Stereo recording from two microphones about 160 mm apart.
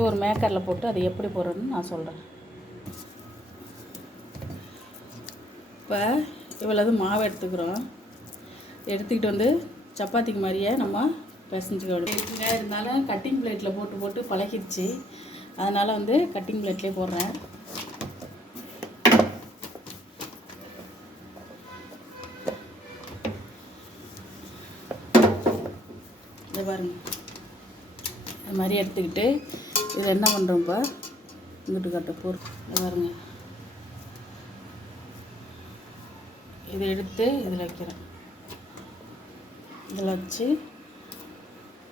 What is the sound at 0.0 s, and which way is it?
A woman's voice, 5° left (ahead or behind).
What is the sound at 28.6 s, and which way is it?
Speech, 35° left (ahead or behind).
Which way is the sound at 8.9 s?
40° left (ahead or behind).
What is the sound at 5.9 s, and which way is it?
A woman's voice, 40° left (ahead or behind).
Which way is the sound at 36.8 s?
45° left (ahead or behind).